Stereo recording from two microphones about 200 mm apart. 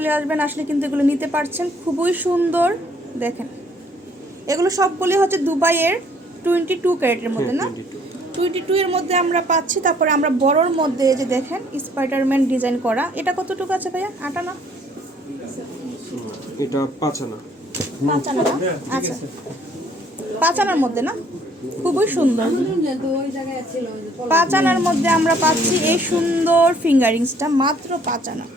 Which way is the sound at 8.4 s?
30° right (ahead or behind).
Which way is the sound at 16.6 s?
15° left (ahead or behind).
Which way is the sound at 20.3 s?
10° right (ahead or behind).